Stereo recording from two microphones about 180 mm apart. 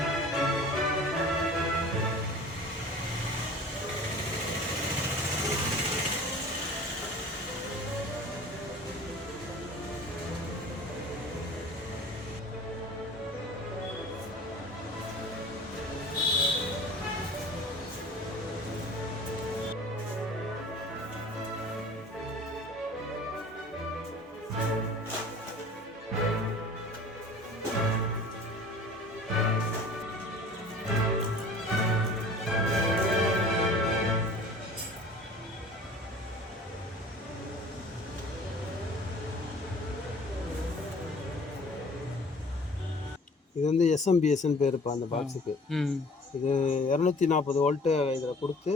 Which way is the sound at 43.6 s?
40° left (ahead or behind).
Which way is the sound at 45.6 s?
Centre (ahead or behind).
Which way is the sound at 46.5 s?
40° left (ahead or behind).